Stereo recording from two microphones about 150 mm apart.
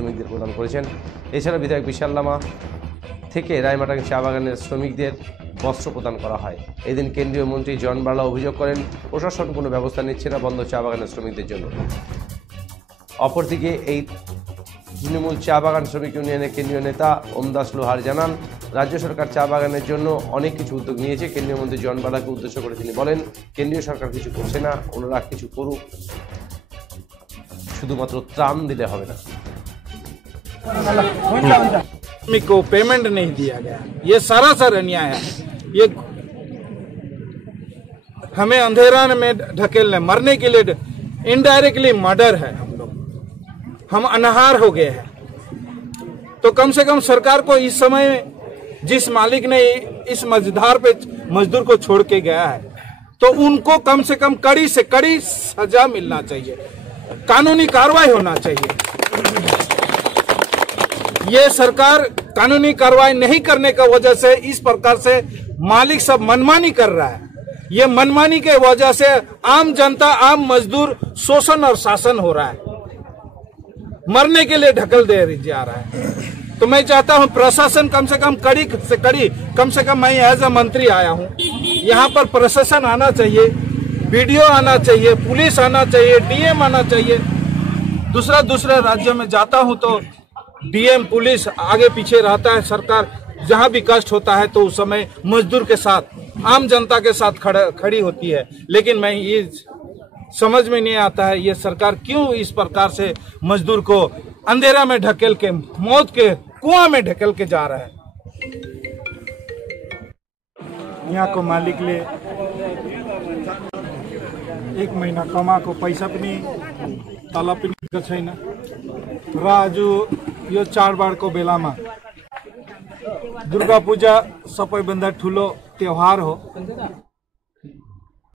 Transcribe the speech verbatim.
শ্রমিকদের প্রদান করেছেন। এছাড়া বিধায়ক বিশাল লামা থেকে রায়মাটাং চা বাগানের শ্রমিকদের বস্ত্র প্রদান করা হয়। এদিন কেন্দ্রীয় মন্ত্রী জন বার্লা অভিযোগ করেন প্রশাসন কোনো ব্যবস্থা নিচ্ছে না বন্ধ চা বাগানের শ্রমিকদের জন্য। অপরদিকে এই তৃণমূল চা বাগান শ্রমিক ইউনিয়নের কেন্দ্রীয় নেতা ওমদাস লোহার জানান, রাজ্য সরকার চা বাগানের জন্য অনেক কিছু উদ্যোগ নিয়েছে। কেন্দ্রীয় মন্ত্রী জন বার্লাকে উদ্দেশ্য করে তিনি বলেন, কেন্দ্রীয় সরকার কিছু করছে না, ওনারা কিছু করুক, শুধুমাত্র ত্রাণ দিলে হবে না। को पेमेंट नहीं दिया गया, ये सरासर अन्याय है। ये हमें अंधेरा में ढकेलने, मरने के लिए इनडायरेक्टली मर्डर है। हम लोग हम अनहार हो गए हैं। तो कम से कम सरकार को इस समय जिस मालिक ने इस मजदूर पे मजदूर को छोड़ के गया है, तो उनको कम से कम कड़ी से कड़ी सजा मिलना चाहिए, कानूनी कार्रवाई होना चाहिए। ये सरकार कानूनी कार्रवाई नहीं करने का वजह से इस प्रकार से मालिक सब मनमानी कर रहा है। ये मनमानी के वजह से आम जनता, आम मजदूर शोषण और शासन हो रहा है, मरने के लिए ढकल दे जा रहा है। तो मैं चाहता हूं प्रशासन कम से कम कड़ी से कड़ी, कम से कम मैं एज ए मंत्री आया हूं, यहाँ पर प्रशासन आना चाहिए, वीडियो आना चाहिए, पुलिस आना चाहिए, डीएम आना चाहिए। दूसरा दूसरे राज्यों में जाता हूं तो डीएम पुलिस आगे पीछे रहता है, सरकार जहां भी कष्ट होता है तो उस समय मजदूर के साथ, आम जनता के साथ खड़ा खड़ी होती है। लेकिन मैं ये समझ में नहीं आता है ये सरकार क्यों इस प्रकार से मजदूर को अंधेरा में ढकेल के, मौत के कुआं में ढकेल के जा रहा है। यहाँ को मालिक ले एक महीना कमा को पैसा पनि तलब पनि दिएको छैन र आज यो चाडबाडको बेलामा दुर्गा पूजा सबैभन्दा ठुलो त्योहार हो।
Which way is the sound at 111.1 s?
10° right (ahead or behind).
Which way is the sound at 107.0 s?
5° right (ahead or behind).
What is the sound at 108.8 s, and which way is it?
Music, 25° right (ahead or behind).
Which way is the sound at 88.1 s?
Centre (ahead or behind).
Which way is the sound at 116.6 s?
5° right (ahead or behind).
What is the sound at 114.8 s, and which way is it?
Speech, 10° right (ahead or behind).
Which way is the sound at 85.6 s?
Centre (ahead or behind).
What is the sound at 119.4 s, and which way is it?
Speech, centre (ahead or behind).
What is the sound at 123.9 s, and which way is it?
A man's voice, centre (ahead or behind).